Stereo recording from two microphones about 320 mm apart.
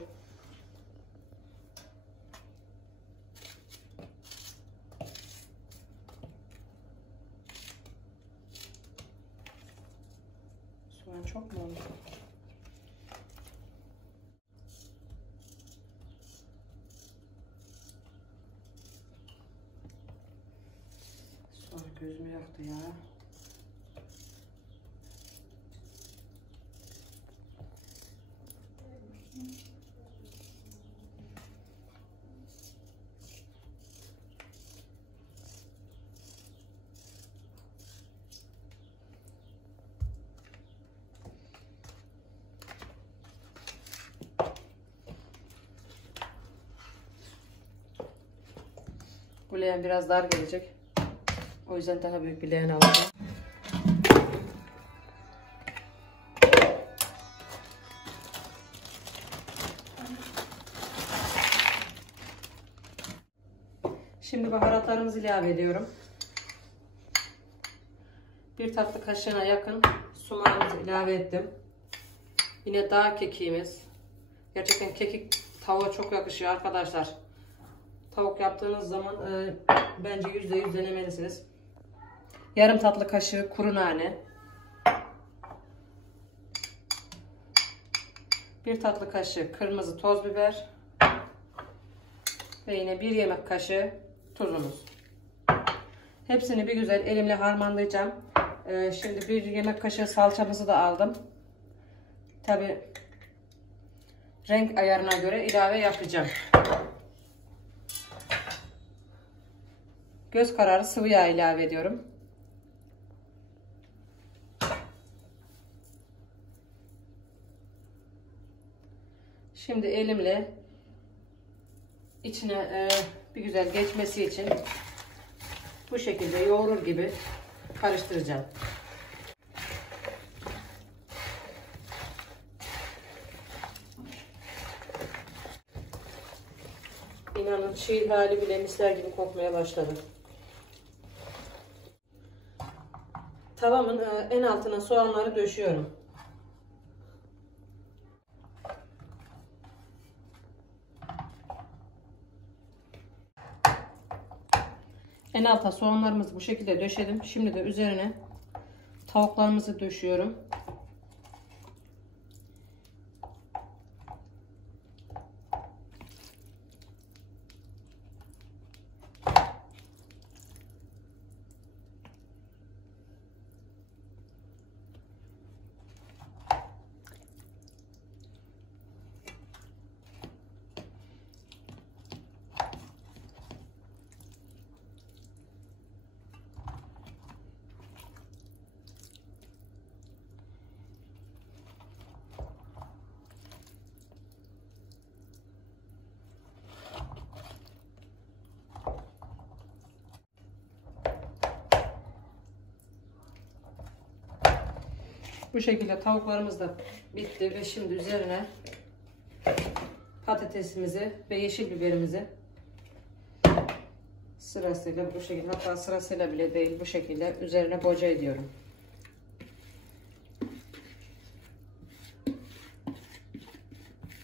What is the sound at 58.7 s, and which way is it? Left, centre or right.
Music, centre.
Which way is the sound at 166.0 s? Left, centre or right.
Centre.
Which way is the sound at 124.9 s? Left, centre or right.
Centre.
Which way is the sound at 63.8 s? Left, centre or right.
Left.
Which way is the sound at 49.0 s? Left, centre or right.
Left.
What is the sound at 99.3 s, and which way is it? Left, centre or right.
Speech, left.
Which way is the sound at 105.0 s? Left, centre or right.
Centre.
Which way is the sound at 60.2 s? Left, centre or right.
Centre.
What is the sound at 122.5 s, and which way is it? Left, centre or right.
Speech, centre.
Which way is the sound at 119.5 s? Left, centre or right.
Left.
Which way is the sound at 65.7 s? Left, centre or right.
Centre.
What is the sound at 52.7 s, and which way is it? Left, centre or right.
Music, centre.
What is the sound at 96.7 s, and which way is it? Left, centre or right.
Speech, left.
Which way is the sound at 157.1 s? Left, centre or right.
Left.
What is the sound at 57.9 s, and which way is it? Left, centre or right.
Music, centre.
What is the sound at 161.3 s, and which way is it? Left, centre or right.
Bathtub, centre.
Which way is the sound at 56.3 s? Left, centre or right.
Centre.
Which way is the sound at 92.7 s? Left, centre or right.
Left.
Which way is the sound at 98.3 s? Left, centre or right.
Centre.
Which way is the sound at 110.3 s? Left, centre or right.
Left.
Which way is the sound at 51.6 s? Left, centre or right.
Left.